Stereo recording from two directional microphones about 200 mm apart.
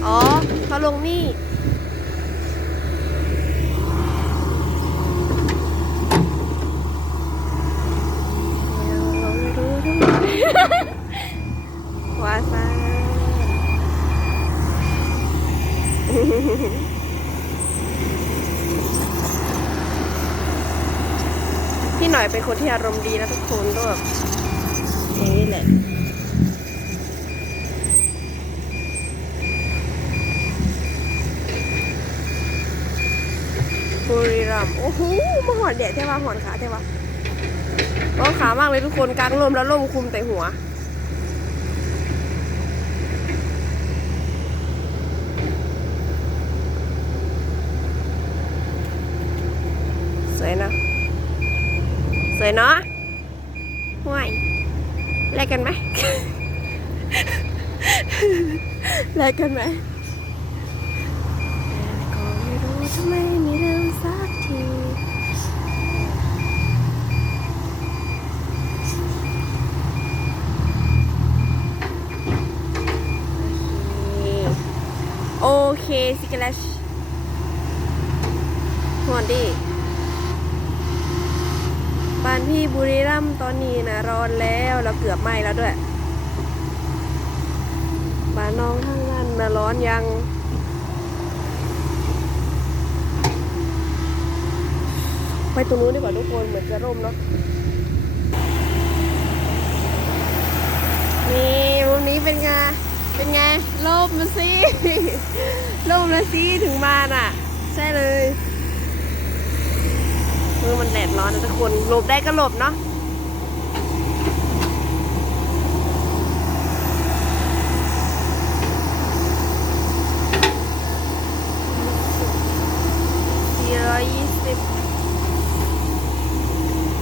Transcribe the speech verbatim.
อ๋อเขาลงนี่ว้าซ่าพี่หน่อยเป็นคนที่อารมณ์ดีนะทุกคนก็แบบอย่างนี้แหละบุรีรัมย์โอ้โหมาหอดแดดใช่ป่ะหอดขาใช่ป่ะร้อนขามากเลยทุกคนกลางลมแล้วลมคุมแต่หัวสวยนะสวยเนาะห่วยแลกกันไหม แลกกันไหมก็ไม่รู้ทำไมไม่เริ่มสักทีโอเคสิกเลชห่วนดิบ้านพี่บุรีรัมย์ตอนนี้นะร้อนแล้วเราเกือบไหม้แล้วด้วยบ้านน้องข้างนั้นนะร้อนยังไปตรงนู้นดีกว่าทุกคนเหมือนจะร่มเนาะนี่วันนี้เป็นไงเป็นไงร่มมาสิร่มมาสิถึงมาน่ะใช่เลยเมื่อมันแดดร้อนนะทุกคนหลบได้ก็หลบเนาะสี่ร้อยยี่สิบ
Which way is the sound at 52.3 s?
5° left (ahead or behind).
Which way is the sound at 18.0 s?
35° left (ahead or behind).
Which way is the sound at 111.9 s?
5° left (ahead or behind).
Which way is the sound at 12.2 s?
10° left (ahead or behind).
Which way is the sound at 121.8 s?
20° left (ahead or behind).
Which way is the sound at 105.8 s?
15° right (ahead or behind).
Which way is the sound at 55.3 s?
5° left (ahead or behind).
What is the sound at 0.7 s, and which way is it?
Speech, 5° left (ahead or behind).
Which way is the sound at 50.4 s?
5° left (ahead or behind).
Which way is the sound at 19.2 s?
10° left (ahead or behind).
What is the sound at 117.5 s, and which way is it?
Vehicle, 10° left (ahead or behind).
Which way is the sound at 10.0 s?
Centre (ahead or behind).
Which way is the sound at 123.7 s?
5° left (ahead or behind).